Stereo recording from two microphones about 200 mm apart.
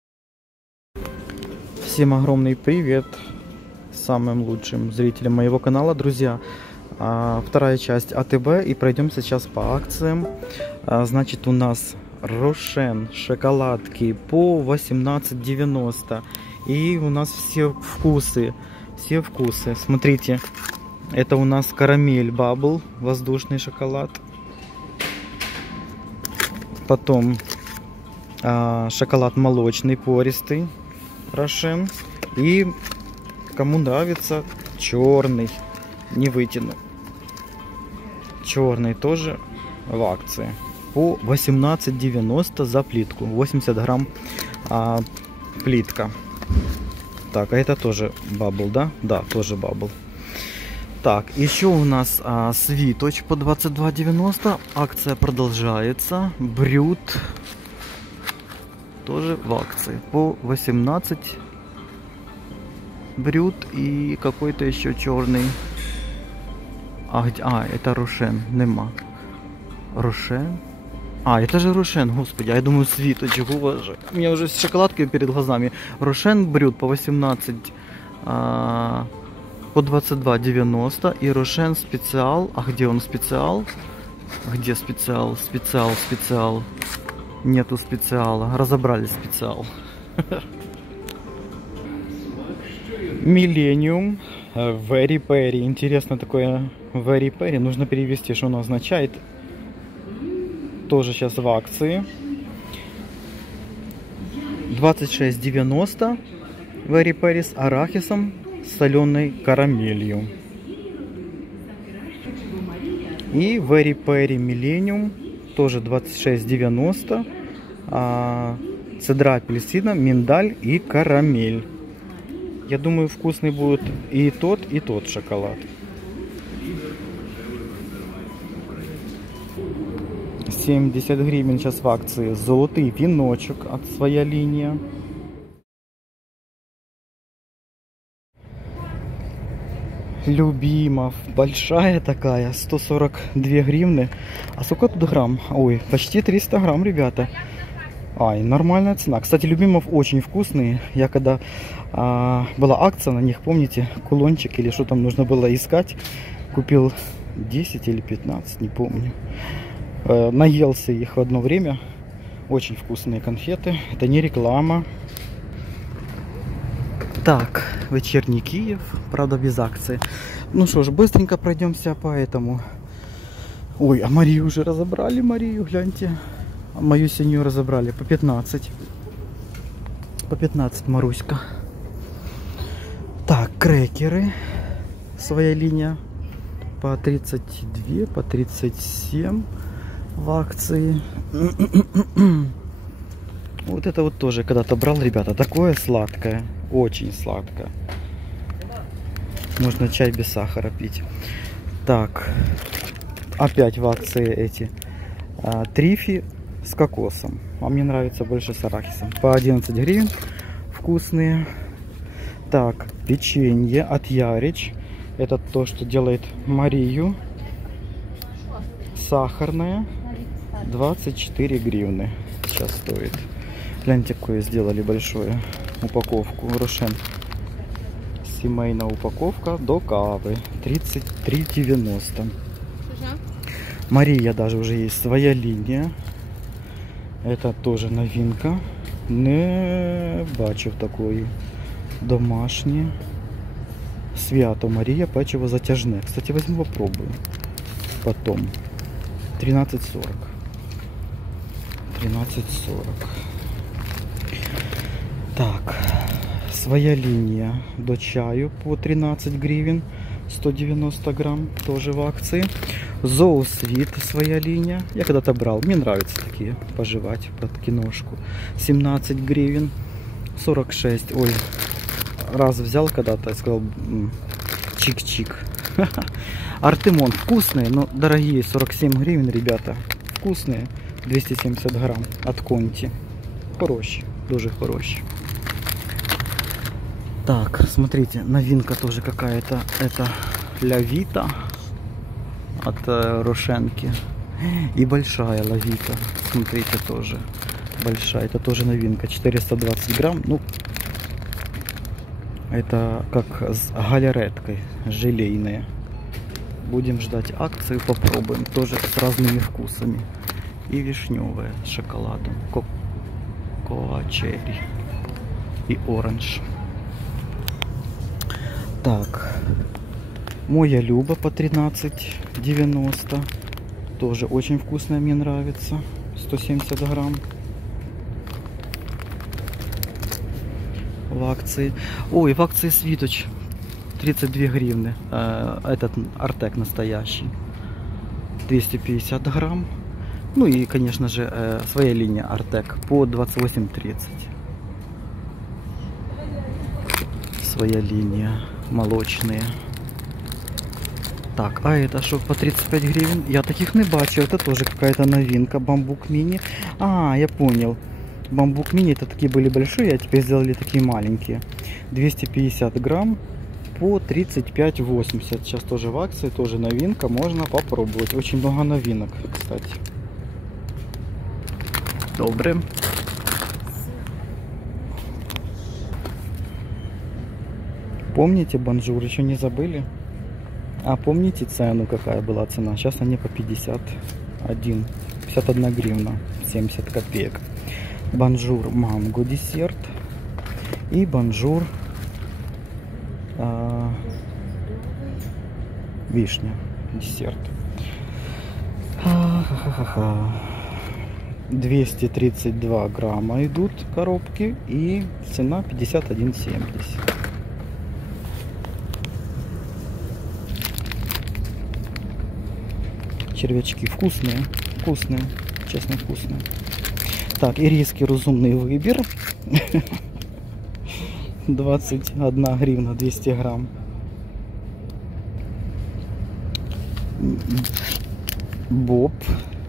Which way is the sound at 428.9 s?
10° right (ahead or behind).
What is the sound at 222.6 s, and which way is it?
Speech, 25° right (ahead or behind).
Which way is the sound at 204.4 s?
15° right (ahead or behind).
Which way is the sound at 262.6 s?
10° right (ahead or behind).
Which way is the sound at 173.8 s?
10° left (ahead or behind).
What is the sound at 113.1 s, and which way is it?
Speech, 5° right (ahead or behind).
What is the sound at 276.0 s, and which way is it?
Speech, 10° right (ahead or behind).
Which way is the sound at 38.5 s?
5° right (ahead or behind).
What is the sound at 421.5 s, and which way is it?
Speech, 10° right (ahead or behind).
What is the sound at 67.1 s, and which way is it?
Speech, centre (ahead or behind).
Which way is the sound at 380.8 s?
10° right (ahead or behind).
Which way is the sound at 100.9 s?
5° right (ahead or behind).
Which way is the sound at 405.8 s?
5° right (ahead or behind).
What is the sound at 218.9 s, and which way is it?
Speech, 10° right (ahead or behind).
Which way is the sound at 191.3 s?
30° right (ahead or behind).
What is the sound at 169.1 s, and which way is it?
Speech, 20° right (ahead or behind).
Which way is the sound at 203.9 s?
Centre (ahead or behind).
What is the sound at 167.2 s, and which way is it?
Speech, 5° right (ahead or behind).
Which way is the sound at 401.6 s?
Centre (ahead or behind).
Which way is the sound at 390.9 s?
15° right (ahead or behind).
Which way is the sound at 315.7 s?
Centre (ahead or behind).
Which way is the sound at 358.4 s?
10° right (ahead or behind).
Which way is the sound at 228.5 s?
5° right (ahead or behind).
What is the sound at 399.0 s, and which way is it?
Speech, 5° right (ahead or behind).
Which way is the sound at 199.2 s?
15° right (ahead or behind).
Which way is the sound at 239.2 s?
5° right (ahead or behind).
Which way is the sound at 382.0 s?
10° right (ahead or behind).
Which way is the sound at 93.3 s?
5° right (ahead or behind).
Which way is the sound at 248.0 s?
10° right (ahead or behind).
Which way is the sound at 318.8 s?
10° right (ahead or behind).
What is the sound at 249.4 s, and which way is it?
Speech, 15° right (ahead or behind).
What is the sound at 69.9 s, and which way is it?
Speech, 10° right (ahead or behind).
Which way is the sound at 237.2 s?
5° right (ahead or behind).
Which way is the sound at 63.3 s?
5° right (ahead or behind).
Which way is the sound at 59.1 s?
5° right (ahead or behind).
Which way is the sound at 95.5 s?
5° right (ahead or behind).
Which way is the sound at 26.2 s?
5° left (ahead or behind).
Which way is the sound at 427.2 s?
15° right (ahead or behind).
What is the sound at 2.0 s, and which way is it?
Speech, 5° left (ahead or behind).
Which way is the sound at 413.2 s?
5° right (ahead or behind).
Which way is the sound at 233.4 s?
15° right (ahead or behind).